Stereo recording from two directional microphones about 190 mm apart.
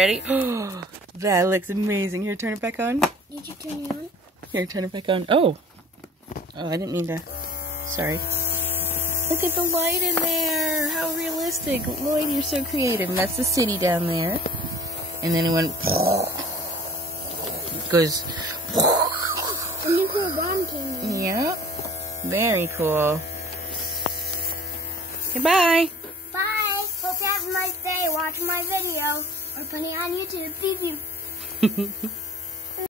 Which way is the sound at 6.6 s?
20° right (ahead or behind).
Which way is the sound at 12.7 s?
15° right (ahead or behind).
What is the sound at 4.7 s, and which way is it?
Speech, 20° right (ahead or behind).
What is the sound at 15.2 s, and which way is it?
Speech, 20° right (ahead or behind).